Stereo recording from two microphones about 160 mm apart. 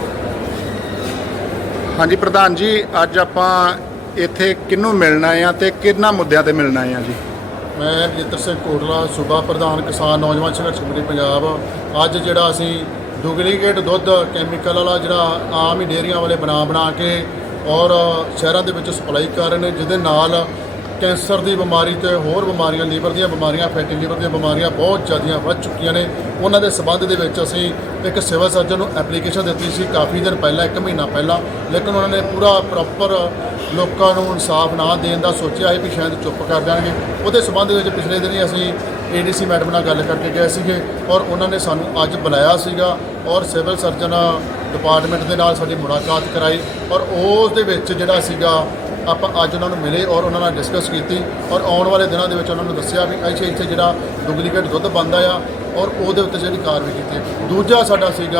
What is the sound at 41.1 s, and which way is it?
Speech, centre (ahead or behind).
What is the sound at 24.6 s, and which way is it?
Speech, 40° right (ahead or behind).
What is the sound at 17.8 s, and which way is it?
A man's voice, 40° right (ahead or behind).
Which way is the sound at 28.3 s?
Centre (ahead or behind).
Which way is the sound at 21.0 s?
40° right (ahead or behind).